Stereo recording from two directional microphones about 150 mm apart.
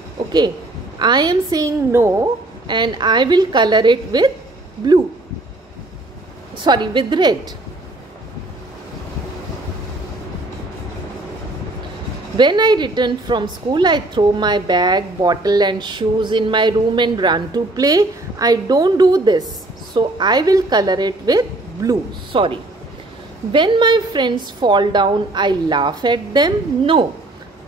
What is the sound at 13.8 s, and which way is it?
A woman's voice, 30° right (ahead or behind).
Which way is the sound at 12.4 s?
30° right (ahead or behind).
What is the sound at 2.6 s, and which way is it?
A woman's voice, 30° right (ahead or behind).